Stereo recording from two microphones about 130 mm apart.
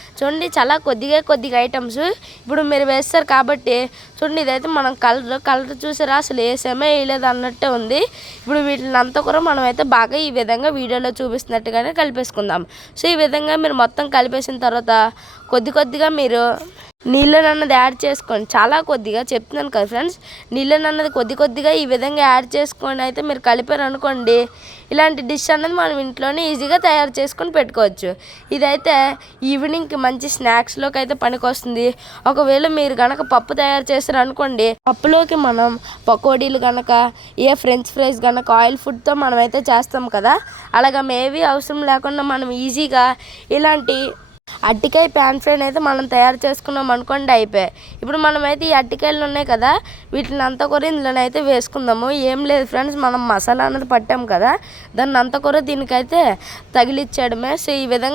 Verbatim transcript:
చూడండి చాలా కొద్దిగా కొద్దిగా ఐటమ్స్ ఇప్పుడు మీరు వేస్తారు కాబట్టి చూడండి ఇదైతే మనం కలర్ కలర్ చూసారా అసలు వేసామే వేయలేదు అన్నట్టే ఉంది. ఇప్పుడు వీటిని అంతా కూడా మనం అయితే బాగా ఈ విధంగా వీడియోలో చూపిస్తున్నట్టుగానే కలిపేసుకుందాం. సో ఈ విధంగా మీరు మొత్తం కలిపేసిన తర్వాత కొద్ది కొద్దిగా మీరు నీళ్ళని అన్నది యాడ్ చేసుకోండి. చాలా కొద్దిగా చెప్తున్నాను కదా ఫ్రెండ్స్, నీళ్ళని అన్నది కొద్ది కొద్దిగా ఈ విధంగా యాడ్ చేసుకొని అయితే మీరు కలిపారు అనుకోండి, ఇలాంటి డిష్ అన్నది మనం ఇంట్లోనే ఈజీగా తయారు చేసుకొని పెట్టుకోవచ్చు. ఇదైతే ఈవినింగ్కి మంచి స్నాక్స్లోకి అయితే పనికొస్తుంది. ఒకవేళ మీరు కనుక పప్పు తయారు చేస్తారు అనుకోండి, పప్పులోకి మనం పకోడీలు కనుక ఏ ఫ్రెంచ్ ఫ్రైస్ కనుక ఆయిల్ ఫుడ్తో మనం అయితే చేస్తాం కదా, అలాగా మేవీ అవసరం లేకుండా మనం ఈజీగా ఇలాంటి అట్టికాయ ప్యాన్ ఫ్రైని అయితే మనం తయారు చేసుకున్నాం అనుకోండి అయిపోయాయి. ఇప్పుడు మనమైతే ఈ అట్టికాయలు ఉన్నాయి కదా, వీటిని అంతా కూడా ఇందులోనైతే వేసుకుందాము. ఏం లేదు ఫ్రెండ్స్, మనం మసాలా అన్నది పట్టాం కదా, దాన్ని అంతా కూడా దీనికైతే తగిలిచ్చేయడమే. సో ఈ విధంగా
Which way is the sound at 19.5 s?
5° left (ahead or behind).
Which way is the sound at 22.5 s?
5° left (ahead or behind).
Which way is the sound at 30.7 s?
Centre (ahead or behind).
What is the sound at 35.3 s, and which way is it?
Speech, 30° right (ahead or behind).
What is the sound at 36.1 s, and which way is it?
Speech, 40° right (ahead or behind).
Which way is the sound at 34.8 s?
55° right (ahead or behind).